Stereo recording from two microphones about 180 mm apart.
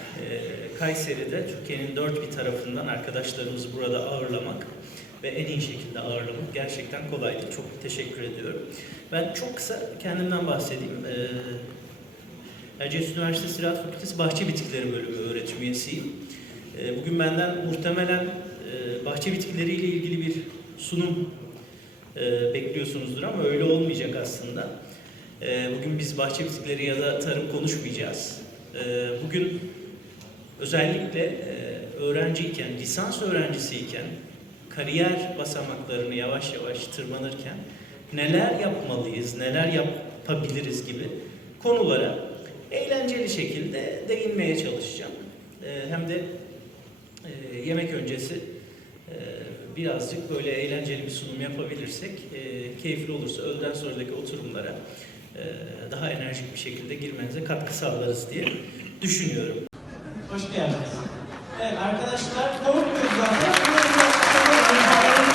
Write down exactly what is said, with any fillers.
Kayseri'de Türkiye'nin dört bir tarafından arkadaşlarımızı burada ağırlamak ve en iyi şekilde ağırlamak gerçekten kolaydı. Çok teşekkür ediyorum. Ben çok kısa kendimden bahsedeyim. Erciyes Üniversitesi Ziraat Fakültesi Bahçe Bitkileri Bölümü öğretim üyesiyim. Bugün benden muhtemelen bahçe bitkileriyle ilgili bir sunum bekliyorsunuzdur ama öyle olmayacak aslında. Bugün biz bahçe bitkileri ya da tarım konuşmayacağız. Bugün özellikle öğrenciyken, lisans öğrencisiyken, kariyer basamaklarını yavaş yavaş tırmanırken neler yapmalıyız, neler yapabiliriz gibi konulara eğlenceli şekilde değinmeye çalışacağım. Hem de yemek öncesi birazcık böyle eğlenceli bir sunum yapabilirsek, keyifli olursa öğleden sonraki oturumlara daha enerjik bir şekilde girmenize katkı sağlarız diye düşünüyorum. Hoş geldiniz. Evet arkadaşlar, korkmuyoruz zaten.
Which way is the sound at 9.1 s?
60° left (ahead or behind).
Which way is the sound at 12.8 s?
55° left (ahead or behind).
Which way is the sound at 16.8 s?
55° left (ahead or behind).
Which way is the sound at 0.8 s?
60° left (ahead or behind).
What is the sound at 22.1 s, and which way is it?
A man's voice, 55° left (ahead or behind).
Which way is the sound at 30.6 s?
55° left (ahead or behind).